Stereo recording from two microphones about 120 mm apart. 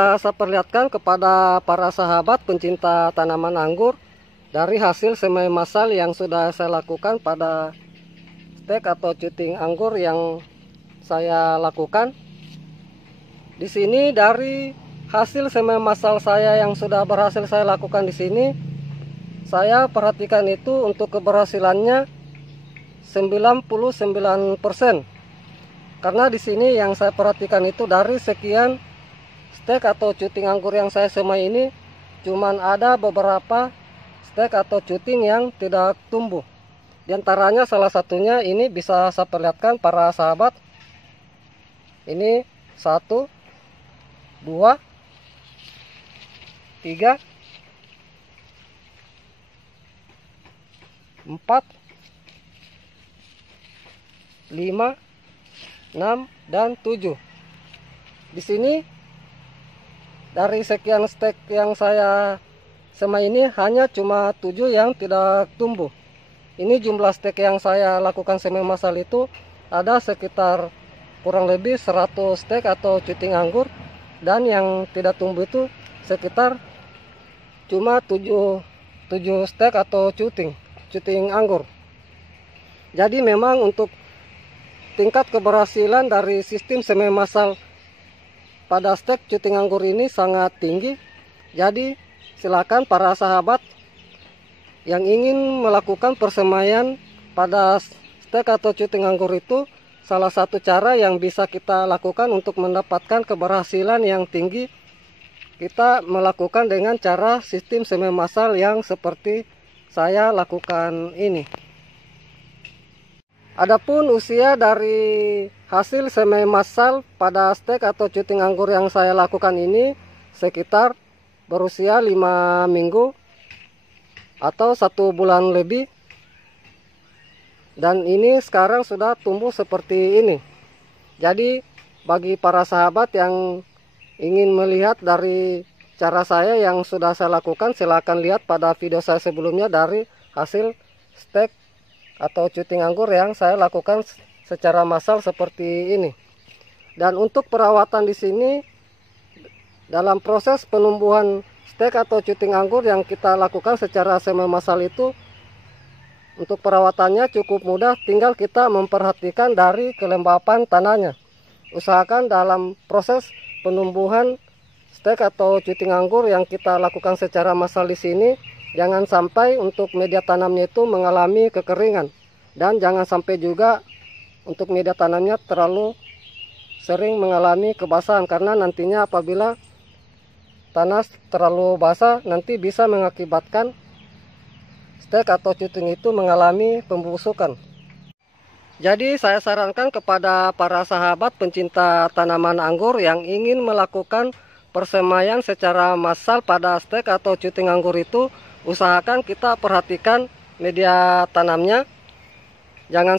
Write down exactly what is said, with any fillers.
Saya perlihatkan kepada para sahabat pencinta tanaman anggur dari hasil semai massal yang sudah saya lakukan pada stek atau cuting anggur yang saya lakukan. Di sini dari hasil semai massal saya yang sudah berhasil saya lakukan di sini, saya perhatikan itu untuk keberhasilannya sembilan puluh sembilan persen. Karena di sini yang saya perhatikan itu dari sekian stek atau cuting anggur yang saya semai ini, cuman ada beberapa stek atau cuting yang tidak tumbuh. Di antaranya salah satunya ini bisa saya perlihatkan para sahabat. Ini satu, dua, tiga, empat, lima, enam, dan tujuh. Di sini dari sekian stek yang saya semai ini hanya cuma tujuh yang tidak tumbuh. Ini jumlah stek yang saya lakukan semai massal itu ada sekitar kurang lebih seratus stek atau cuting anggur, dan yang tidak tumbuh itu sekitar cuma tujuh, tujuh stek atau cuting cuting anggur. Jadi memang untuk tingkat keberhasilan dari sistem semai massal pada stek cuting anggur ini sangat tinggi. Jadi silakan para sahabat yang ingin melakukan persemaian pada stek atau cuting anggur itu, salah satu cara yang bisa kita lakukan untuk mendapatkan keberhasilan yang tinggi, kita melakukan dengan cara sistem semai massal yang seperti saya lakukan ini. Adapun usia dari hasil semai massal pada stek atau cuting anggur yang saya lakukan ini sekitar berusia lima minggu atau satu bulan lebih. Dan ini sekarang sudah tumbuh seperti ini. Jadi bagi para sahabat yang ingin melihat dari cara saya yang sudah saya lakukan, silakan lihat pada video saya sebelumnya dari hasil stek atau cuting anggur yang saya lakukan secara massal seperti ini. Dan untuk perawatan di sini, dalam proses penumbuhan stek atau cuting anggur yang kita lakukan secara semai massal itu, untuk perawatannya cukup mudah, tinggal kita memperhatikan dari kelembapan tanahnya. Usahakan dalam proses penumbuhan stek atau cuting anggur yang kita lakukan secara massal di sini, jangan sampai untuk media tanamnya itu mengalami kekeringan, dan jangan sampai juga untuk media tanamnya terlalu sering mengalami kebasahan, karena nantinya apabila tanah terlalu basah nanti bisa mengakibatkan stek atau cuting itu mengalami pembusukan. Jadi saya sarankan kepada para sahabat pencinta tanaman anggur yang ingin melakukan persemaian secara massal pada stek atau cuting anggur itu, usahakan kita perhatikan media tanamnya. Jangan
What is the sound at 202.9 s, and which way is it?
Speech, 10° right (ahead or behind).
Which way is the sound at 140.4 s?
15° right (ahead or behind).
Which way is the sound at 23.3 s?
20° right (ahead or behind).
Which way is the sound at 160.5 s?
30° right (ahead or behind).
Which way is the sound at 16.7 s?
20° right (ahead or behind).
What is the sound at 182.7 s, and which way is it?
Speech, 35° right (ahead or behind).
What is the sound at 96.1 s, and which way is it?
Speech, 15° right (ahead or behind).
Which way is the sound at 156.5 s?
30° right (ahead or behind).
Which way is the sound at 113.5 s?
20° right (ahead or behind).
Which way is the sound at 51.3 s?
15° right (ahead or behind).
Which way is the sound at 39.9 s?
20° right (ahead or behind).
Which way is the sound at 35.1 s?
20° right (ahead or behind).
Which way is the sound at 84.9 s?
50° right (ahead or behind).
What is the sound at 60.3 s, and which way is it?
Speech, 40° right (ahead or behind).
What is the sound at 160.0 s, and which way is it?
Speech, 15° right (ahead or behind).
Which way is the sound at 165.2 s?
15° right (ahead or behind).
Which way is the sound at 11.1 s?
30° right (ahead or behind).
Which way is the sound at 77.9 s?
15° right (ahead or behind).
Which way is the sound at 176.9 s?
20° right (ahead or behind).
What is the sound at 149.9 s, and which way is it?
Speech, 30° right (ahead or behind).